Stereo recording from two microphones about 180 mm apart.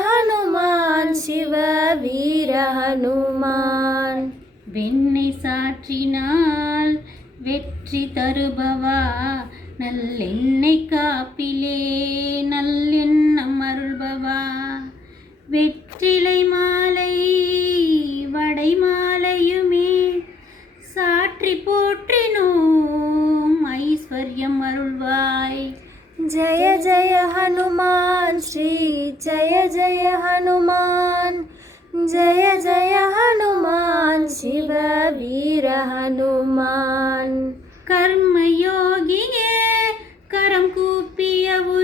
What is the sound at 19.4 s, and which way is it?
Music, 45° left (ahead or behind).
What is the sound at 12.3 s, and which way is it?
Music, 20° right (ahead or behind).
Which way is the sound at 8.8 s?
20° right (ahead or behind).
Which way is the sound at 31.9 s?
15° right (ahead or behind).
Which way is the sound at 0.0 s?
15° right (ahead or behind).